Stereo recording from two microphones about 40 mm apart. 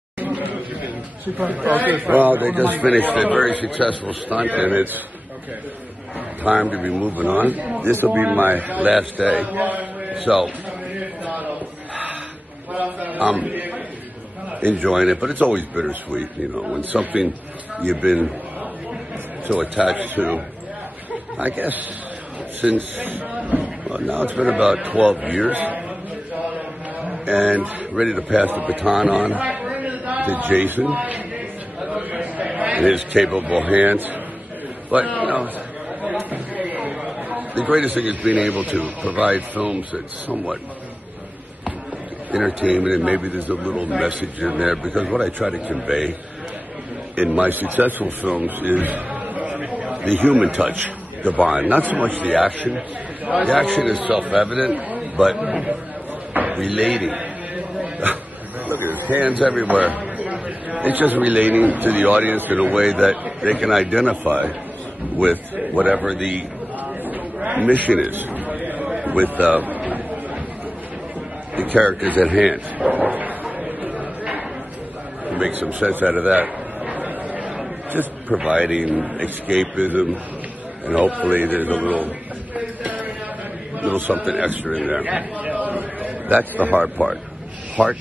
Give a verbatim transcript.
Well, they just finished a very successful stunt, and it's time to be moving on. This will be my last day, so I'm enjoying it, but it's always bittersweet, you know, when something you've been so attached to, I guess, since, well, now it's been about twelve years, and ready to pass the baton on to Jason in his capable hands. But, you know, the greatest thing is being able to provide films that's somewhat entertainment, and maybe there's a little message in there, because what I try to convey in my successful films is the human touch, the bond, not so much the action. The action is self-evident, but relating. Look at his hands everywhere. It's just relating to the audience in a way that they can identify with whatever the mission is, with uh, the characters at hand. To make some sense out of that, just providing escapism, and hopefully there's a little, little something extra in there. That's the hard part. Heart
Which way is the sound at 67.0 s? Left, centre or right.
Right.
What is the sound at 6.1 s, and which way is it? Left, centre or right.
A man's voice, right.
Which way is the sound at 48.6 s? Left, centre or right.
Right.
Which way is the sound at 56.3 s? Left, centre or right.
Right.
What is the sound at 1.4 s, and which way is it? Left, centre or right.
A man's voice, right.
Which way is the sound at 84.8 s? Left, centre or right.
Right.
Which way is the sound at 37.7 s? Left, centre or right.
Right.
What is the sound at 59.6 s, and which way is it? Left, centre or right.
A man's voice, right.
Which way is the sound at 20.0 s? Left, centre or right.
Right.